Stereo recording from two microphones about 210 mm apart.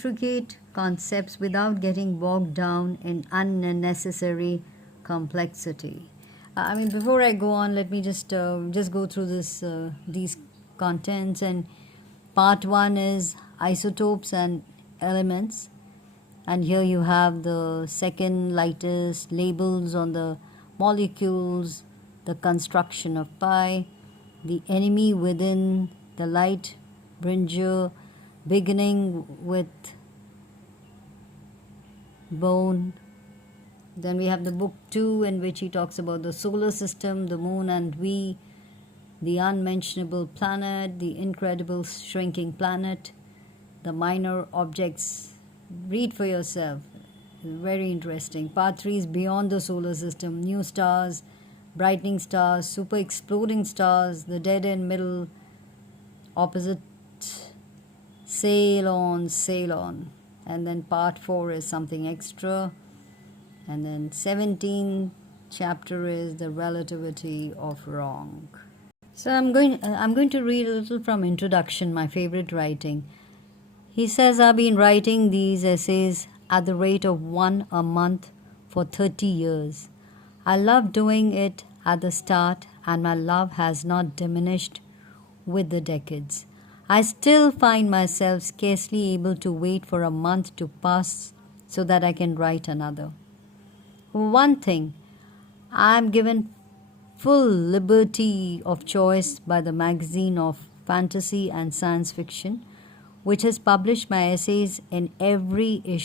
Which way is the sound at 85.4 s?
25° left (ahead or behind).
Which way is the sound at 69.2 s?
20° left (ahead or behind).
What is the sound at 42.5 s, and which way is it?
Speech, 25° left (ahead or behind).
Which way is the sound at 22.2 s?
25° left (ahead or behind).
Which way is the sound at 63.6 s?
20° left (ahead or behind).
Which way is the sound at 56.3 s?
25° left (ahead or behind).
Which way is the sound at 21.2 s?
20° left (ahead or behind).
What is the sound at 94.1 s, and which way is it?
A woman's voice, 25° left (ahead or behind).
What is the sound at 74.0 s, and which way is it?
Speech, 25° left (ahead or behind).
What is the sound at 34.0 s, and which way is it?
A woman's voice, 20° left (ahead or behind).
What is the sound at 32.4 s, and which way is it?
A woman's voice, 25° left (ahead or behind).